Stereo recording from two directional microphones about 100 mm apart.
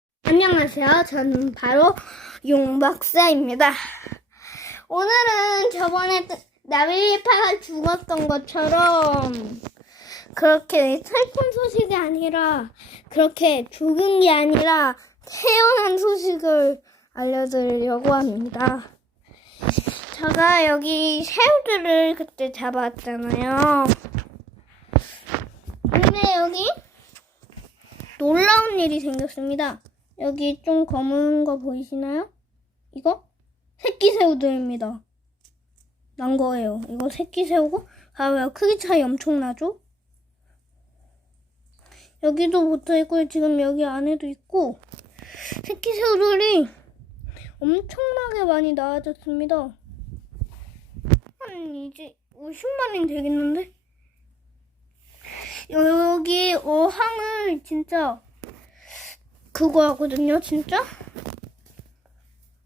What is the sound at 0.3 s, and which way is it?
A woman's voice, 60° left (ahead or behind).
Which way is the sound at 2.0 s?
5° left (ahead or behind).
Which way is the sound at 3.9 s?
30° left (ahead or behind).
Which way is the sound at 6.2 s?
40° left (ahead or behind).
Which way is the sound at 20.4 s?
25° left (ahead or behind).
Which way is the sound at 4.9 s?
40° left (ahead or behind).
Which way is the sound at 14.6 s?
35° left (ahead or behind).